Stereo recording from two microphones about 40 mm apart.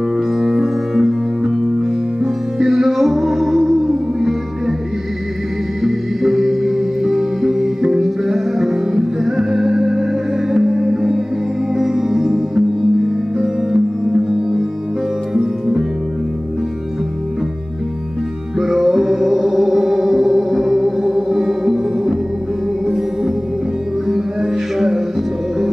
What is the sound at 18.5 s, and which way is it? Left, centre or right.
Music, centre.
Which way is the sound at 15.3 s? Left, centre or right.
Centre.